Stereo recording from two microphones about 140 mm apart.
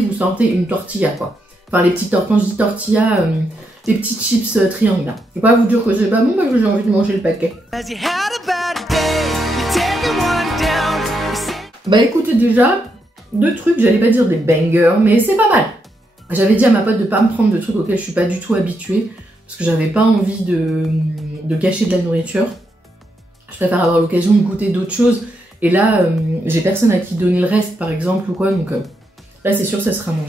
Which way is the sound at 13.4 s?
15° right (ahead or behind).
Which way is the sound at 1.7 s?
10° right (ahead or behind).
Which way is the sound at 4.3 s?
5° right (ahead or behind).